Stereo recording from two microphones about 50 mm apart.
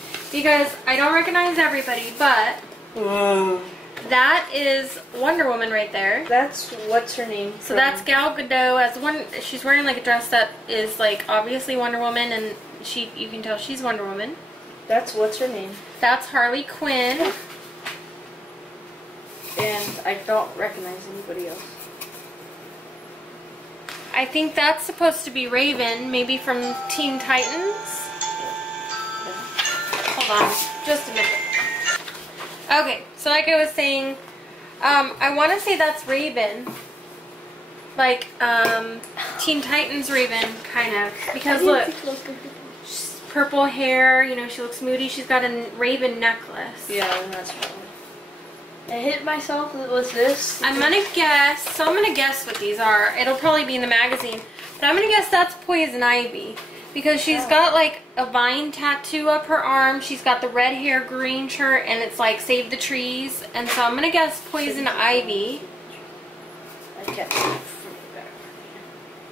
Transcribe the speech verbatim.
Because I don't recognize everybody, but uh, that is Wonder Woman right there. That's what's her name? So from? That's Gal Gadot as one. She's wearing like a dress that is like obviously Wonder Woman, and she you can tell she's Wonder Woman. That's what's her name? That's Harley Quinn. And I don't recognize anybody else. I think that's supposed to be Raven, maybe from Teen Titans. Hold on, just a minute. Okay, so like I was saying, um, I want to say that's Raven. Like, um, Teen Titans Raven, kind of. Because look, she's purple hair, you know, she looks moody. She's got a Raven necklace. Yeah, that's right. I hit myself with this. I'm gonna guess, so I'm gonna guess what these are. It'll probably be in the magazine. But I'm gonna guess that's Poison Ivy. Because she's oh. got like a vine tattoo up her arm. She's got the red hair, green shirt, and it's like Save the Trees. And so I'm gonna guess Poison Ivy. I can't see.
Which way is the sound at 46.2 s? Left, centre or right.
Centre.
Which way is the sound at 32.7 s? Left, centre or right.
Centre.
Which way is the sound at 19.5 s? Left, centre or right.
Left.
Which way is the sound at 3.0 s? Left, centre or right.
Left.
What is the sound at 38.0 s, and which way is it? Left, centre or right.
Speech, centre.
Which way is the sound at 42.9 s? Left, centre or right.
Centre.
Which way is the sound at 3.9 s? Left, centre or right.
Centre.